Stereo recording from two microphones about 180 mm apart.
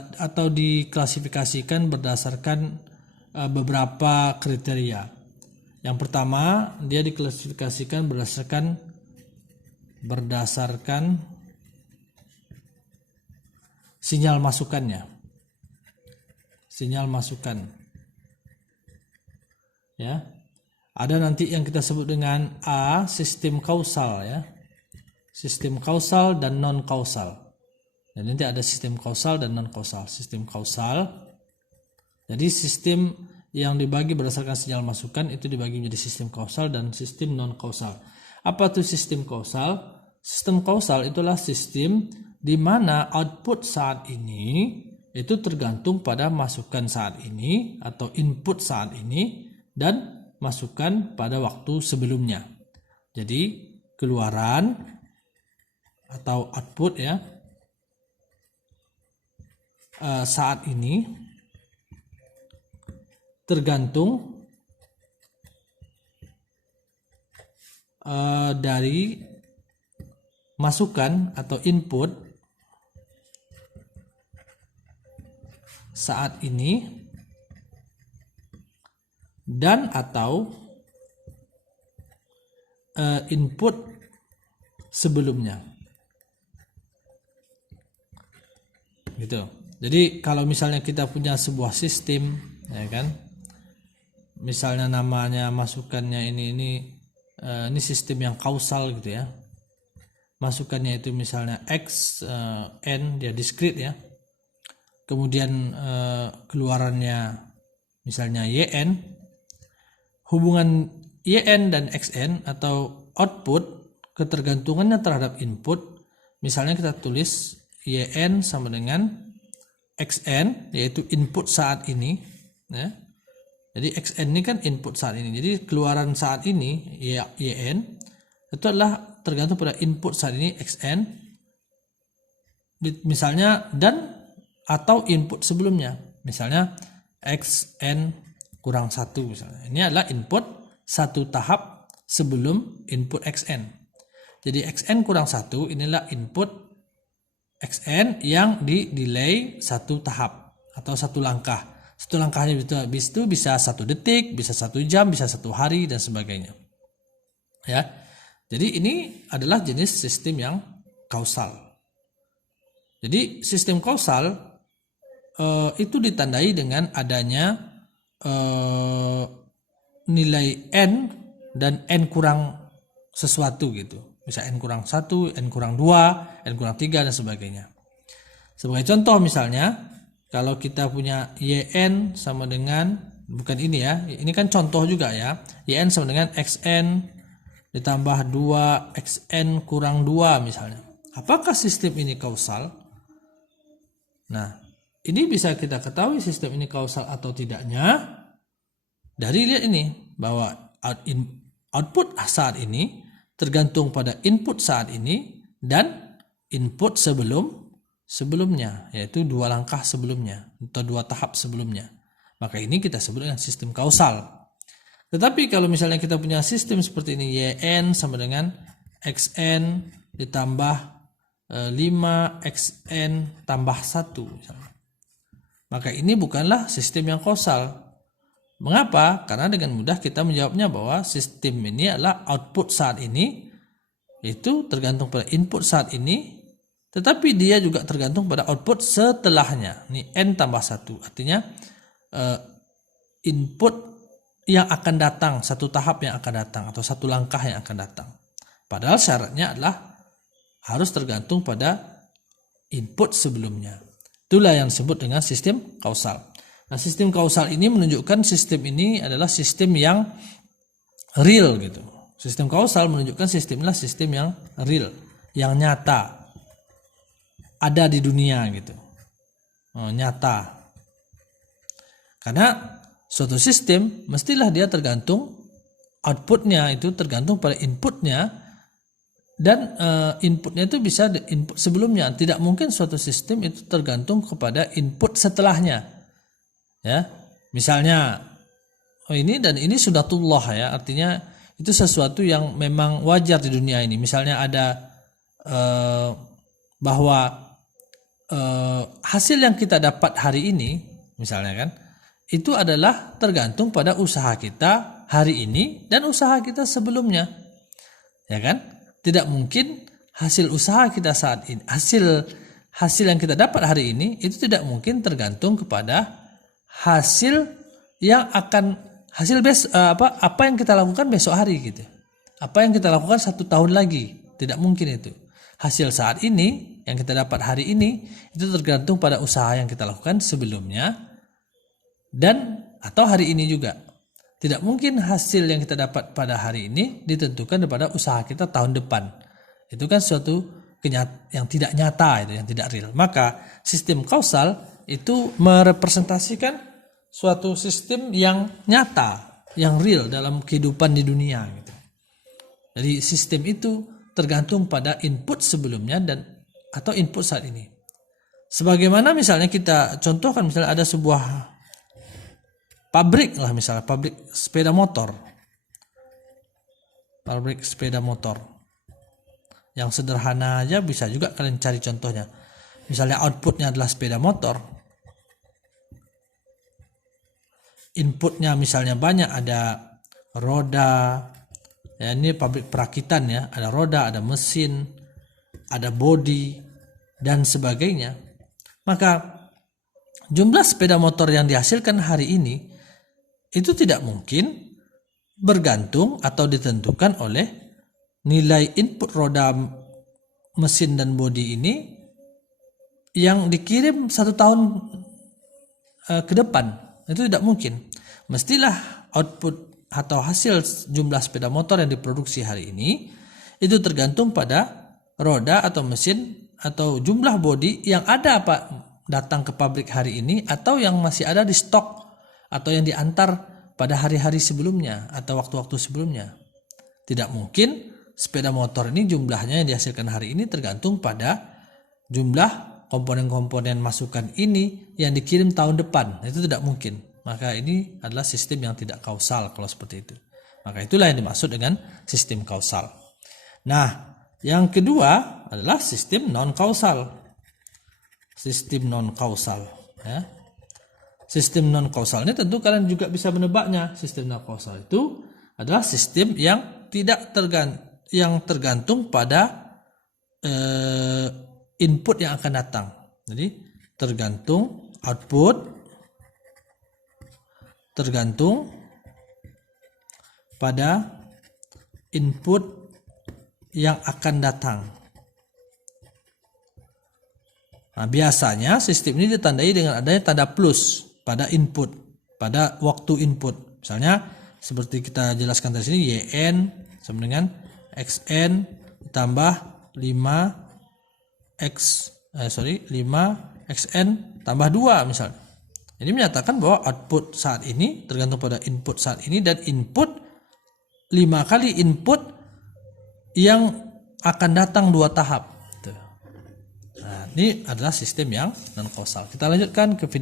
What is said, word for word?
atau diklasifikasikan berdasarkan uh, beberapa kriteria. Yang pertama, dia diklasifikasikan berdasarkan berdasarkan sinyal masukannya. Sinyal masukan. Ya. Ada nanti yang kita sebut dengan A, sistem kausal ya. Sistem kausal dan non kausal. Dan nanti ada sistem kausal dan non kausal. Sistem kausal. Jadi sistem yang dibagi berdasarkan sinyal masukan itu dibagi menjadi sistem kausal dan sistem non kausal. Apa itu sistem kausal? Sistem kausal itulah sistem di mana output saat ini itu tergantung pada masukan saat ini atau input saat ini dan masukan pada waktu sebelumnya. Jadi keluaran atau output ya uh, saat ini tergantung uh, dari masukan atau input saat ini dan atau uh, input sebelumnya. Gitu. Jadi kalau misalnya kita punya sebuah sistem, ya kan, misalnya namanya masukannya ini ini uh, ini sistem yang kausal gitu ya. Masukannya itu misalnya X, uh, N, dia diskrit ya. Kemudian uh, keluarannya misalnya Y N. Hubungan Y N dan X N atau output ketergantungannya terhadap input, misalnya kita tulis Y N sama dengan X N, yaitu input saat ini ya. Jadi X N ini kan input saat ini. Jadi keluaran saat ini Y N itu adalah tergantung pada input saat ini X N misalnya dan atau input sebelumnya. Misalnya X N kurang satu misalnya. Ini adalah input satu tahap sebelum input X N. Jadi X N kurang satu inilah input X N yang di delay satu tahap atau satu langkah. Satu langkahnya itu bisa satu detik, bisa satu jam, bisa satu hari dan sebagainya. Ya, jadi ini adalah jenis sistem yang kausal. Jadi sistem kausal eh, itu ditandai dengan adanya eh, nilai n dan n kurang sesuatu gitu. Bisa n kurang satu, n kurang dua, n kurang tiga dan sebagainya. Sebagai contoh misalnya, kalau kita punya Y N sama dengan, bukan ini ya, ini kan contoh juga ya, Y N sama dengan X N ditambah dua X N kurang dua misalnya. Apakah sistem ini kausal? Nah, ini bisa kita ketahui sistem ini kausal atau tidaknya dari lihat ini, bahwa output saat ini tergantung pada input saat ini dan input sebelum sebelumnya, yaitu dua langkah sebelumnya atau dua tahap sebelumnya. Maka ini kita sebut dengan sistem kausal. Tetapi kalau misalnya kita punya sistem seperti ini, Y N sama dengan X N ditambah e, lima X N tambah satu misalnya. Maka ini bukanlah sistem yang kausal. Mengapa? Karena dengan mudah kita menjawabnya bahwa sistem ini adalah output saat ini itu tergantung pada input saat ini, tetapi dia juga tergantung pada output setelahnya. Ini N tambah satu, artinya uh, input yang akan datang, satu tahap yang akan datang atau satu langkah yang akan datang. Padahal syaratnya adalah harus tergantung pada input sebelumnya. Itulah yang disebut dengan sistem kausal. Nah, sistem kausal ini menunjukkan sistem ini adalah sistem yang real gitu. Sistem kausal menunjukkan sistem adalah sistem yang real, yang nyata, ada di dunia gitu. oh, nyata. Karena suatu sistem mestilah dia tergantung outputnya itu tergantung pada inputnya, dan uh, inputnya itu bisa input sebelumnya. Tidak mungkin suatu sistem itu tergantung kepada input setelahnya. Ya, misalnya oh ini dan ini sunatullah ya, artinya itu sesuatu yang memang wajar di dunia ini. Misalnya ada uh, bahwa uh, hasil yang kita dapat hari ini, misalnya kan, itu adalah tergantung pada usaha kita hari ini dan usaha kita sebelumnya, ya kan? Tidak mungkin hasil usaha kita saat ini, hasil hasil yang kita dapat hari ini itu tidak mungkin tergantung kepada hasil yang akan hasil bes, apa apa yang kita lakukan besok hari gitu. Apa yang kita lakukan satu tahun lagi, tidak mungkin itu. Hasil saat ini yang kita dapat hari ini itu tergantung pada usaha yang kita lakukan sebelumnya dan atau hari ini juga. Tidak mungkin hasil yang kita dapat pada hari ini ditentukan daripada usaha kita tahun depan. Itu kan suatu kenyat yang tidak nyata, itu yang tidak real. Maka sistem kausal itu merepresentasikan suatu sistem yang nyata, yang real dalam kehidupan di dunia gitu. Jadi sistem itu tergantung pada input sebelumnya dan atau input saat ini. Sebagaimana misalnya kita contohkan, misalnya ada sebuah pabrik lah, misalnya pabrik sepeda motor, pabrik sepeda motor yang sederhana aja bisa juga kalian cari contohnya. Misalnya outputnya adalah sepeda motor, inputnya misalnya banyak, ada roda, ya ini pabrik perakitan ya, ada roda, ada mesin, ada bodi dan sebagainya. Maka jumlah sepeda motor yang dihasilkan hari ini itu tidak mungkin bergantung atau ditentukan oleh nilai input roda, mesin dan bodi ini yang dikirim satu tahun uh, ke depan. Itu tidak mungkin. Mestilah output atau hasil jumlah sepeda motor yang diproduksi hari ini itu tergantung pada roda atau mesin atau jumlah bodi yang ada apa datang ke pabrik hari ini atau yang masih ada di stok atau yang diantar pada hari-hari sebelumnya atau waktu-waktu sebelumnya. Tidak mungkin sepeda motor ini jumlahnya yang dihasilkan hari ini tergantung pada jumlah komponen-komponen masukan ini yang dikirim tahun depan. Itu tidak mungkin. Maka ini adalah sistem yang tidak kausal kalau seperti itu. Maka itulah yang dimaksud dengan sistem kausal. Nah, yang kedua adalah sistem non-kausal. Sistem non-kausal ya. Sistem non-kausal ini tentu kalian juga bisa menebaknya. Sistem non-kausal itu adalah sistem yang tidak tergantung, yang tergantung pada eh, input yang akan datang. Jadi tergantung output, tergantung pada input yang akan datang. Nah, biasanya sistem ini ditandai dengan adanya tanda plus pada input, pada waktu input. Misalnya seperti kita jelaskan di sini, Y N sama dengan X N ditambah lima X eh, sorry lima X N tambah dua misalnya. Ini menyatakan bahwa output saat ini tergantung pada input saat ini dan input lima kali input yang akan datang dua tahap. Nah, ini adalah sistem yang non kausal. Kita lanjutkan ke video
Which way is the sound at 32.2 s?
50° left (ahead or behind).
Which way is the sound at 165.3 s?
50° left (ahead or behind).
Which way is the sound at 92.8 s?
50° left (ahead or behind).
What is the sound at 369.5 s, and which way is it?
Speech, 60° left (ahead or behind).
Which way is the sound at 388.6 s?
60° left (ahead or behind).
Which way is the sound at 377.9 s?
55° left (ahead or behind).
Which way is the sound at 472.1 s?
50° left (ahead or behind).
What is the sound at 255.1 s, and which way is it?
Speech, 50° left (ahead or behind).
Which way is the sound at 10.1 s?
45° left (ahead or behind).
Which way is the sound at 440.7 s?
60° left (ahead or behind).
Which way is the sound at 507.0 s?
60° left (ahead or behind).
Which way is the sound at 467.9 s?
60° left (ahead or behind).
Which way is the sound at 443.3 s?
55° left (ahead or behind).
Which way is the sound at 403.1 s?
55° left (ahead or behind).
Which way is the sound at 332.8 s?
60° left (ahead or behind).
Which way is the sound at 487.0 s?
55° left (ahead or behind).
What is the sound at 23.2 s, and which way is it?
Speech, 50° left (ahead or behind).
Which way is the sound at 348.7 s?
60° left (ahead or behind).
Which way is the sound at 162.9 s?
50° left (ahead or behind).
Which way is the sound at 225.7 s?
55° left (ahead or behind).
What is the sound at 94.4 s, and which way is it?
Speech, 50° left (ahead or behind).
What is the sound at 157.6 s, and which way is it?
Speech, 55° left (ahead or behind).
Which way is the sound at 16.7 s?
45° left (ahead or behind).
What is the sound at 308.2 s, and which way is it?
Speech, 55° left (ahead or behind).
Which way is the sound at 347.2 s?
30° left (ahead or behind).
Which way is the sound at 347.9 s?
30° left (ahead or behind).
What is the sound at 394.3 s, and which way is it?
A man's voice, 55° left (ahead or behind).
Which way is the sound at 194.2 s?
55° left (ahead or behind).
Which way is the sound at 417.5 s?
60° left (ahead or behind).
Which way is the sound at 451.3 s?
50° left (ahead or behind).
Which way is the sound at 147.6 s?
55° left (ahead or behind).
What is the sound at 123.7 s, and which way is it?
Speech, 50° left (ahead or behind).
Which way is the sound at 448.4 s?
50° left (ahead or behind).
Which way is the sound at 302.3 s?
60° left (ahead or behind).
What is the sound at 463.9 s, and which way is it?
Speech, 55° left (ahead or behind).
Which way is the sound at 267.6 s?
55° left (ahead or behind).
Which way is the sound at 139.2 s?
55° left (ahead or behind).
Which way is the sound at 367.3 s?
55° left (ahead or behind).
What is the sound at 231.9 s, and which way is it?
Speech, 50° left (ahead or behind).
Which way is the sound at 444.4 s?
50° left (ahead or behind).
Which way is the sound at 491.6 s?
55° left (ahead or behind).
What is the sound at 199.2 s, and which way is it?
Speech, 50° left (ahead or behind).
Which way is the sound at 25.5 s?
50° left (ahead or behind).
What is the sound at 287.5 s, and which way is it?
Speech, 60° left (ahead or behind).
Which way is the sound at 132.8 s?
55° left (ahead or behind).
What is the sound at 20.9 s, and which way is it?
Speech, 50° left (ahead or behind).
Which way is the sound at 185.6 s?
50° left (ahead or behind).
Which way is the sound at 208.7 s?
55° left (ahead or behind).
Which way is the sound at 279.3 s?
55° left (ahead or behind).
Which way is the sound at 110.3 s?
50° left (ahead or behind).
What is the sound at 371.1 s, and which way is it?
A man's voice, 55° left (ahead or behind).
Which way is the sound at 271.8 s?
55° left (ahead or behind).